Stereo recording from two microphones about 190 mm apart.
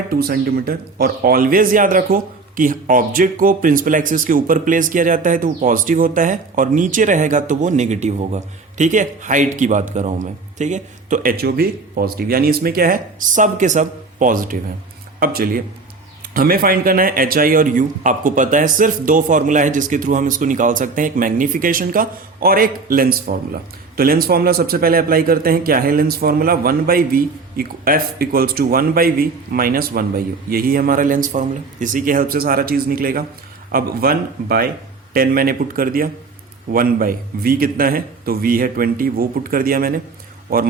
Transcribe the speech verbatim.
Two centimetre. और always याद रखो कि ऑब्जेक्ट को प्रिंसिपल एक्सिस के ऊपर प्लेस किया जाता है तो वो पॉजिटिव होता है, और नीचे रहेगा तो वो नेगेटिव होगा। ठीक है, हाइट की बात कर रहा हूं मैं। ठीक है, तो एचओ भी पॉजिटिव, यानी इसमें क्या है, सब के सब पॉजिटिव है। अब चलिए हमें फाइंड करना है एच आई और यू। आपको पता है सिर्फ दो फॉर्मूला है जिसके थ्रू हम इसको निकाल सकते हैं, एक मैग्निफिकेशन का और एक लेंस फॉर्मूला। तो लेंस फॉर्मूला सबसे पहले अप्लाई करते हैं। क्या है lens formula, one by V F equals to one by we minus one by you, यही है हमारा लेंस फॉर्मूला। इसी के हेल्प से सारा चीज निकलेगा। अब वन बाय टेन मैंने पुट कर दिया, वन बाय वी कितना है, तो वी है ट्वेंटी, वो पुट कर दिया मैंने, और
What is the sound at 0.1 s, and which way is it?
Speech, 50° right (ahead or behind).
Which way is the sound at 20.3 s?
45° right (ahead or behind).